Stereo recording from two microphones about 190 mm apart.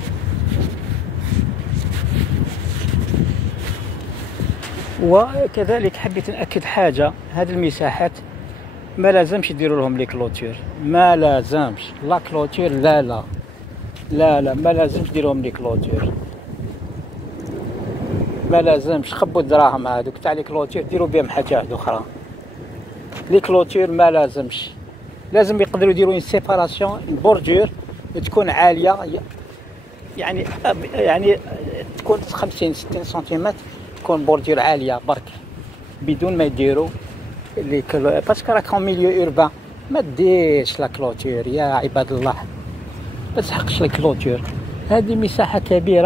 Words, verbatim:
وكذلك حبيت نأكد حاجة، هذه المساحات ما لازمش ديروا لهم لي كلوتور، ما لازمش لا كلوتور، لا لا لا لا ما لازمش ديروا لهم لي كلوتور، ما لازمش. خبوا الدراهم هذوك تاع لي كلوتور ديروا بهم حاجة واحدة أخرى. لي كلوتور ما لازمش، لازم يقدروا يديروا سيباراسيون بوردور تكون عالية، يعني يعني تكون خمسين ستين سنتيمتر، تكون بوردور عالية برك بدون ما يديروا لي كلو، باسكو راكم ميليو اوربان ما ديرش لا كلوتور يا عباد الله، ما تسحقش لا كلوتور. هذه مساحة كبيرة.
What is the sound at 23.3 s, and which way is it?
Speech, 35° left (ahead or behind).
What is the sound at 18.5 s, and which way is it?
Speech, 35° left (ahead or behind).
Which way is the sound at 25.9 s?
20° left (ahead or behind).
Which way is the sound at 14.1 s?
30° left (ahead or behind).